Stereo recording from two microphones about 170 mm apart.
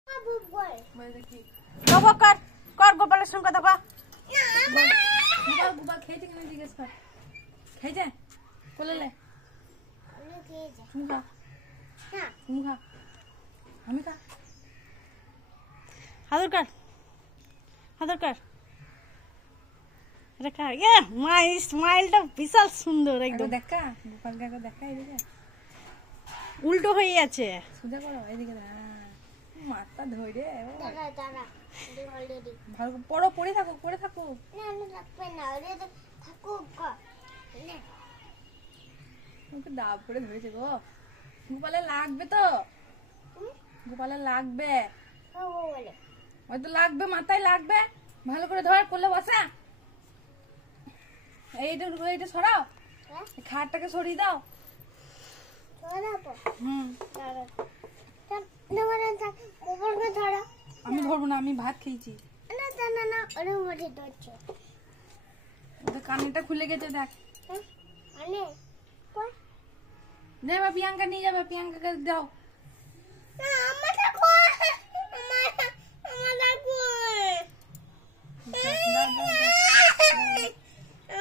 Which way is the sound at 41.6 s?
70° right (ahead or behind).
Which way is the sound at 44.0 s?
65° right (ahead or behind).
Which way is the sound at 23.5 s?
55° right (ahead or behind).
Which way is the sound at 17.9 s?
5° right (ahead or behind).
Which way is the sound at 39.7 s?
65° right (ahead or behind).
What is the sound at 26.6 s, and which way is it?
A woman's voice, 5° right (ahead or behind).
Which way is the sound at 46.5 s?
65° right (ahead or behind).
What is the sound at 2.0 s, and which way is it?
Speech, 15° left (ahead or behind).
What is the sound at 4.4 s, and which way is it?
A child's voice, 55° right (ahead or behind).